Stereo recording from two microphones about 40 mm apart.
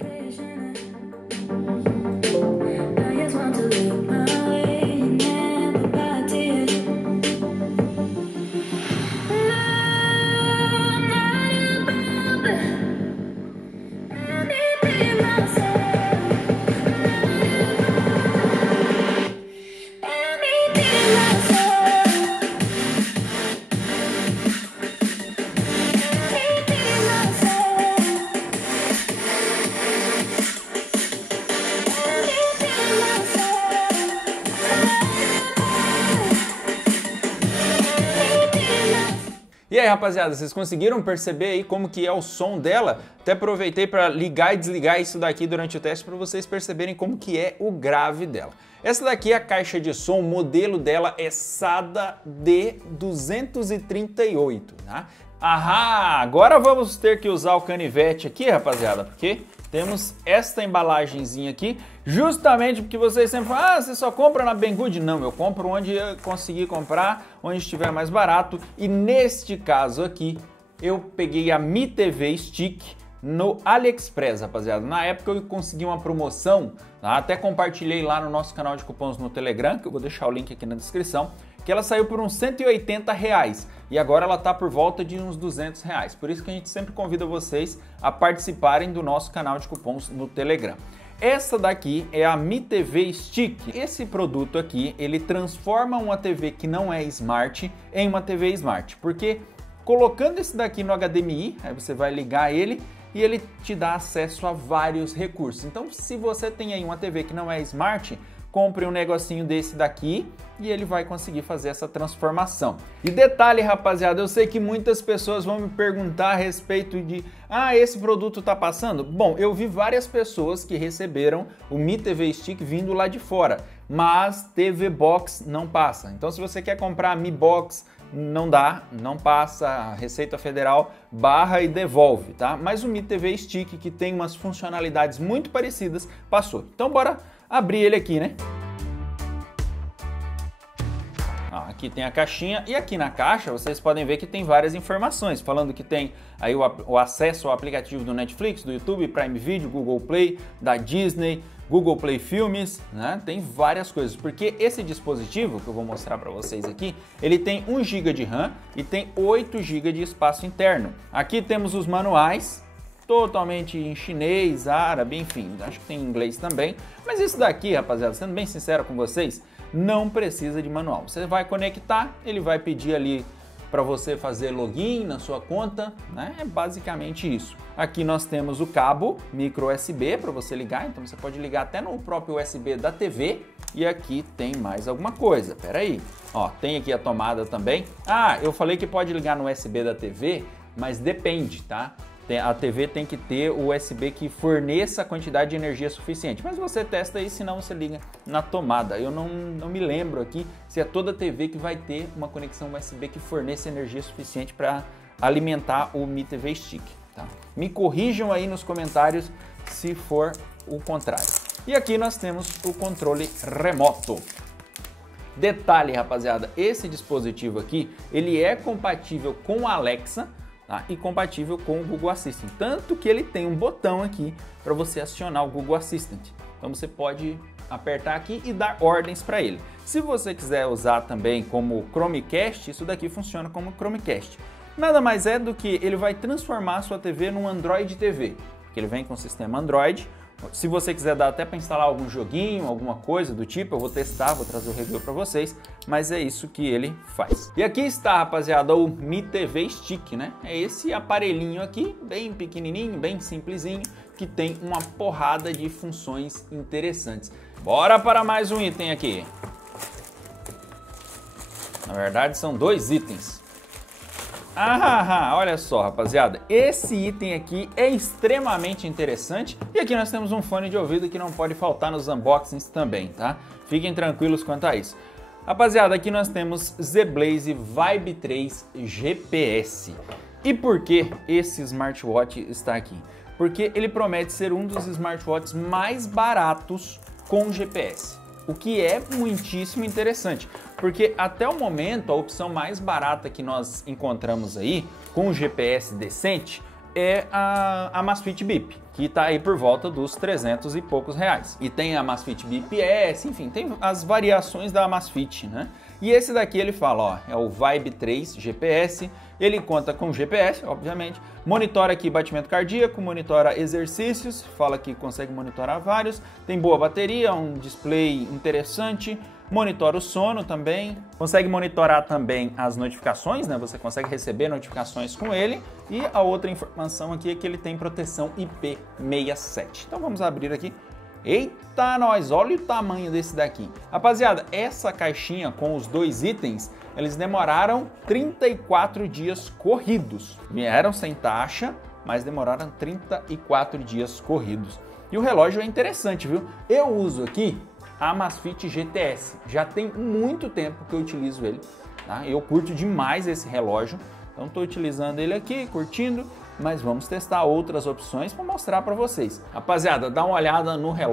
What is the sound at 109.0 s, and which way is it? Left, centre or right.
Speech, right.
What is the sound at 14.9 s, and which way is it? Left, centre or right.
Music, centre.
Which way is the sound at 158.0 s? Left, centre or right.
Centre.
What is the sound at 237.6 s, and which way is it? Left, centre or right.
Speech, right.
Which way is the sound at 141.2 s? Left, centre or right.
Centre.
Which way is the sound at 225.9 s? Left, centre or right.
Centre.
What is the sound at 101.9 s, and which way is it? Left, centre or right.
Speech, centre.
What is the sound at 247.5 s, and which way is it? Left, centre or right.
Speech, centre.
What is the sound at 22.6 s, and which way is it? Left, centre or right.
Music, centre.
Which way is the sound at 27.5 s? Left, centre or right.
Centre.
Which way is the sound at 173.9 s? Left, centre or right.
Right.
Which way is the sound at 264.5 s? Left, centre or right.
Centre.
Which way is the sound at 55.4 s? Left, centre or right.
Centre.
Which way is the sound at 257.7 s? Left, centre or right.
Centre.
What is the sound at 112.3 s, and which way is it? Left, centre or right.
Speech, centre.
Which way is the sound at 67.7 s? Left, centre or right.
Centre.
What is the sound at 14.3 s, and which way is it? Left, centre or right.
Music, left.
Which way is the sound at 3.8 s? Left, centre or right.
Centre.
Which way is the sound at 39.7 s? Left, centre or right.
Centre.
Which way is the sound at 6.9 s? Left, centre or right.
Centre.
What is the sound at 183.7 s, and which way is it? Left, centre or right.
Speech, centre.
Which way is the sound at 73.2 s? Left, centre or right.
Centre.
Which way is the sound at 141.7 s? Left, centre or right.
Centre.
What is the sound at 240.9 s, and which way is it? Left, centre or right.
Speech, centre.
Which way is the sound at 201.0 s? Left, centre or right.
Right.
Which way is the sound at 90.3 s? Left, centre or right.
Centre.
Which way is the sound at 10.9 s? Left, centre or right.
Centre.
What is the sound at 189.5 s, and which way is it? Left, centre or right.
Speech, centre.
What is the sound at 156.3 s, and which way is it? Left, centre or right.
Speech, centre.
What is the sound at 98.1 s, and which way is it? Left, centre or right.
Speech, centre.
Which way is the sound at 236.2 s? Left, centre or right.
Centre.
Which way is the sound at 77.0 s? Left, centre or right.
Centre.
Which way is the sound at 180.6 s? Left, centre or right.
Centre.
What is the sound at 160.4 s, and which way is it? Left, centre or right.
Speech, centre.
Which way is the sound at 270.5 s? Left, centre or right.
Right.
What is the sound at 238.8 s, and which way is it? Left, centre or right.
Speech, centre.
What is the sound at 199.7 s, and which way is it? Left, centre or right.
Speech, centre.